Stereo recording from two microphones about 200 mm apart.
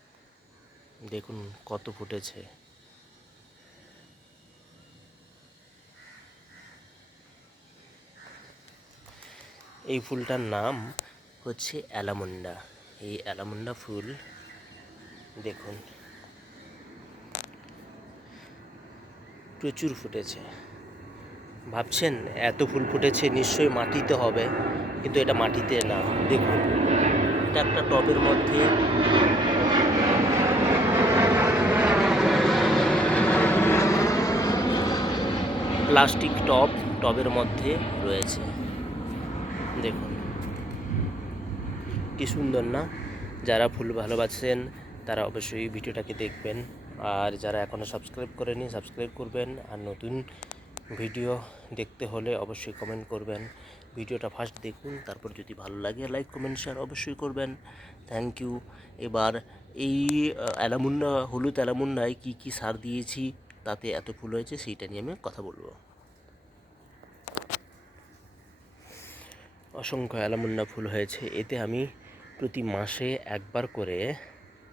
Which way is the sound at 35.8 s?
5° left (ahead or behind).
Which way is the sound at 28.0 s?
25° right (ahead or behind).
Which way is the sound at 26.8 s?
35° right (ahead or behind).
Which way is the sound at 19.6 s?
Centre (ahead or behind).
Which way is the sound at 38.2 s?
25° left (ahead or behind).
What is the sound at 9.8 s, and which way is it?
Speech, centre (ahead or behind).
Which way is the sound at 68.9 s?
10° left (ahead or behind).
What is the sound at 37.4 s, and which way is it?
Speech, 5° left (ahead or behind).